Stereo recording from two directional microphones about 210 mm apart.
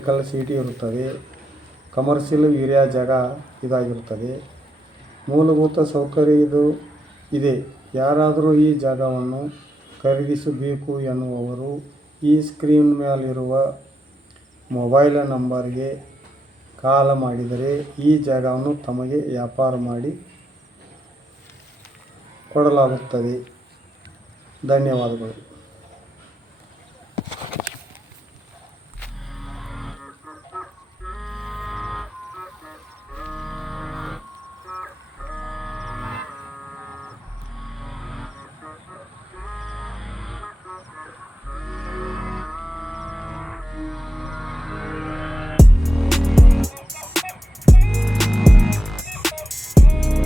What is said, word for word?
ಕಲ್ ಸೀಟಿ ಇರುತ್ತದೆ. ಕಮರ್ಷಿಯಲ್ ಏರಿಯಾ ಜಾಗ ಇದಾಗಿರುತ್ತದೆ. ಮೂಲಭೂತ ಸೌಕರ್ಯ ಇದು ಇದೆ. ಯಾರಾದರೂ ಈ ಜಾಗವನ್ನು ಖರೀದಿಸಬೇಕು ಎನ್ನುವವರು ಈ ಸ್ಕ್ರೀನ್ ಮೇಲಿರುವ ಮೊಬೈಲ್ ನಂಬರ್ಗೆ ಕಾಲ್ ಮಾಡಿದರೆ ಈ ಜಾಗವನ್ನು ತಮಗೆ ವ್ಯಾಪಾರ ಮಾಡಿ ಕೊಡಲಾಗುತ್ತದೆ. ಧನ್ಯವಾದಗಳು.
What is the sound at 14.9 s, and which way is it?
Speech, 25° right (ahead or behind).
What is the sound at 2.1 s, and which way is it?
Speech, 25° right (ahead or behind).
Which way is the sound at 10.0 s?
25° right (ahead or behind).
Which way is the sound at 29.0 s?
Centre (ahead or behind).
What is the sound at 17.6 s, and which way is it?
Speech, 20° right (ahead or behind).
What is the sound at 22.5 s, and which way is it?
Speech, 25° right (ahead or behind).